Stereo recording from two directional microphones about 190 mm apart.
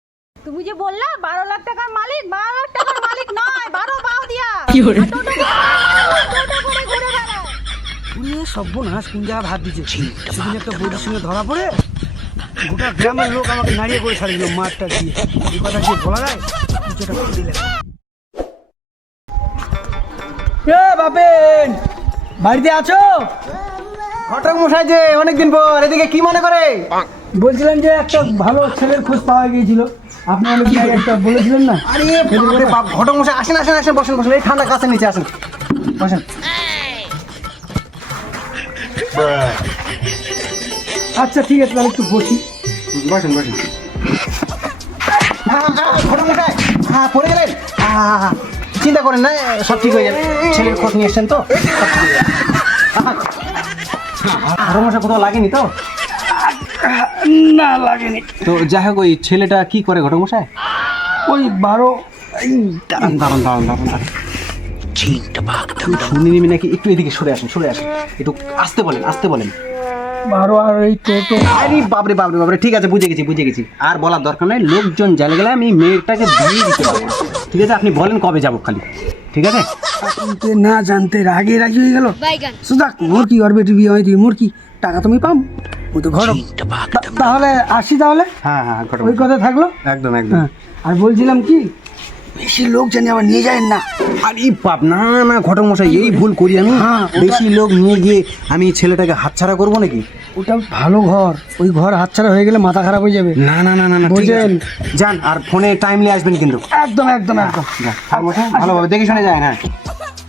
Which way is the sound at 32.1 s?
Centre (ahead or behind).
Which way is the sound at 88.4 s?
25° right (ahead or behind).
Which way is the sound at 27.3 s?
15° right (ahead or behind).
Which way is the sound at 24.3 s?
10° right (ahead or behind).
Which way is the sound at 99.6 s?
30° right (ahead or behind).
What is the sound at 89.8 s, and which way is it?
Speech, 25° right (ahead or behind).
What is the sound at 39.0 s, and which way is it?
Music, centre (ahead or behind).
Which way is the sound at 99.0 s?
35° right (ahead or behind).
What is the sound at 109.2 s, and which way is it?
Speech, 15° left (ahead or behind).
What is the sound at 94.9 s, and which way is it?
A man's voice, 15° right (ahead or behind).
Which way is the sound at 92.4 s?
10° right (ahead or behind).